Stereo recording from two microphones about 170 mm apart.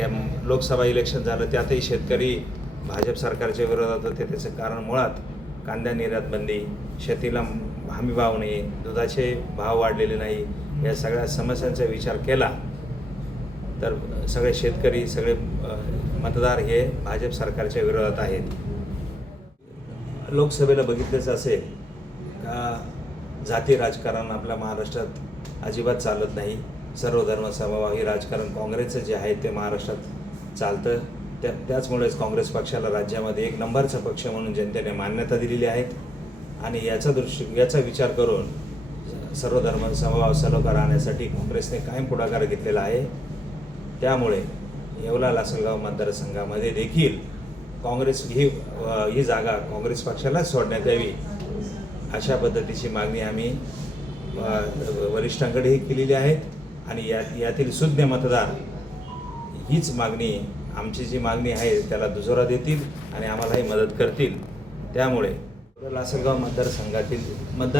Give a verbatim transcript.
Lok Sabha election झालं त्यातही शेतकरी भाजप सरकारच्या विरोधात होते. त्याचं कारण मुळात कांदा निर्यात बंदी, शेतीला हमी भाव नाही, दुधाचे भाव वाढलेले नाही, या सगळ्या समस्यांचा विचार केला तर सगळे शेतकरी सगळे मतदार हे भाजप सरकारच्या विरोधात आहेत. लोकसभेला बघितलेच असेल का जाती राजकारण आपल्या महाराष्ट्रात अजिबात चालत नाही. सर्व धर्म समभावी राजकारण काँग्रेसचं जे आहे ते महाराष्ट्रात चालतं. त्या त्याचमुळेच काँग्रेस पक्षाला राज्यामध्ये एक नंबरचा पक्ष म्हणून जनतेने मान्यता दिलेली आहे आणि याचा दृष्टी याचा विचार करून सर्व धर्म समभाव सलोखा राहण्यासाठी काँग्रेसने कायम पुढाकार घेतलेला आहे. त्यामुळे येवला लासलगाव मतदारसंघामध्ये देखील काँग्रेस ही ही जागा काँग्रेस पक्षालाच सोडण्यात यावी अशा पद्धतीची मागणी आम्ही वरिष्ठांकडेही केलेली आहे आणि या यातील सुज्ञ मतदार हीच मागणी आमची जी मागणी आहे त्याला दुजोरा देतील आणि आम्हालाही मदत करतील. त्यामुळे लासलगाव मतदारसंघातील मतदार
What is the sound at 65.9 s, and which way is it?
A man's voice, 25° left (ahead or behind).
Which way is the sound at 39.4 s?
20° left (ahead or behind).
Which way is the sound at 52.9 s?
20° left (ahead or behind).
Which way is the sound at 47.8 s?
20° left (ahead or behind).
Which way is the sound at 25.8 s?
20° left (ahead or behind).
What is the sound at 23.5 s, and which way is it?
A man's voice, 20° left (ahead or behind).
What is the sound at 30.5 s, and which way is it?
A man's voice, 20° left (ahead or behind).